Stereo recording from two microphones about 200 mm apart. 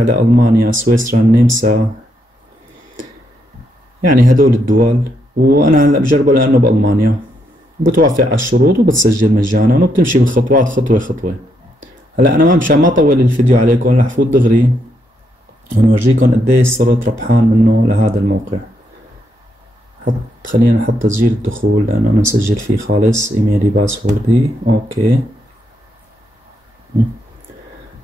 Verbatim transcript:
لألمانيا، سويسرا، النمسا، يعني هدول الدول. وأنا هلا بجربه لأنه بألمانيا، بتوافق على الشروط وبتسجل مجانا وبتمشي بالخطوات خطوة خطوة. هلا أنا ما مشان ما طول الفيديو عليكم رح فوت دغري ونورجيكم قديش صرت ربحان منه لهذا الموقع. حط خلينا نحط تسجيل الدخول لأنه أنا مسجل فيه خالص، إيميلي باسوردي. أوكي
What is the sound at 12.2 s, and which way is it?
A man's voice, 40° right (ahead or behind).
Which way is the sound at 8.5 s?
45° right (ahead or behind).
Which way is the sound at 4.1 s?
40° right (ahead or behind).